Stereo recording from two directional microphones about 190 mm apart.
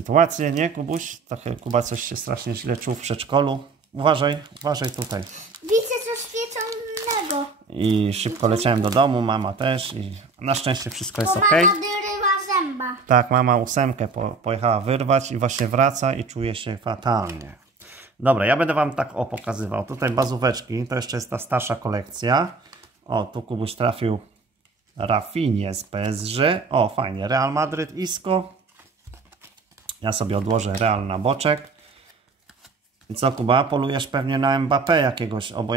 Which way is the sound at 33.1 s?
30° right (ahead or behind).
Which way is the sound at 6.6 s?
15° right (ahead or behind).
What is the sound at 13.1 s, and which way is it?
Speech, 45° right (ahead or behind).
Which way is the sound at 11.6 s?
40° right (ahead or behind).